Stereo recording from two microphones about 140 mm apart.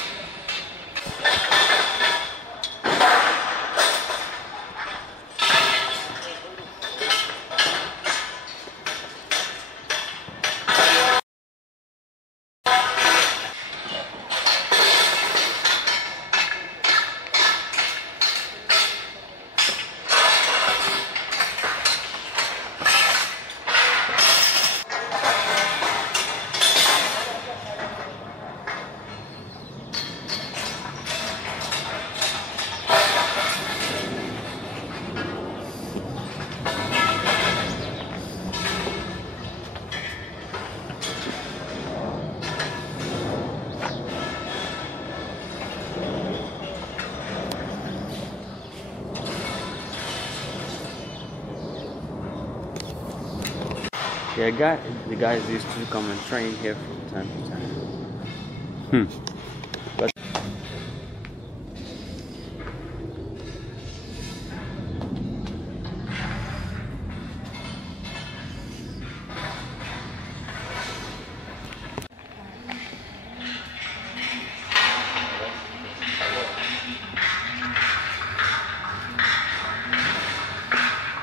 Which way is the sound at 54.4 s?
5° left (ahead or behind).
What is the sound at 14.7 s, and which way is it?
Music, 20° right (ahead or behind).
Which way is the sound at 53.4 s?
10° left (ahead or behind).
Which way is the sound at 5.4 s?
Centre (ahead or behind).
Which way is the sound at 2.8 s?
Centre (ahead or behind).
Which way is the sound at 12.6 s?
Centre (ahead or behind).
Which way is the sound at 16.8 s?
20° right (ahead or behind).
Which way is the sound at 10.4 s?
Centre (ahead or behind).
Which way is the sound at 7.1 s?
Centre (ahead or behind).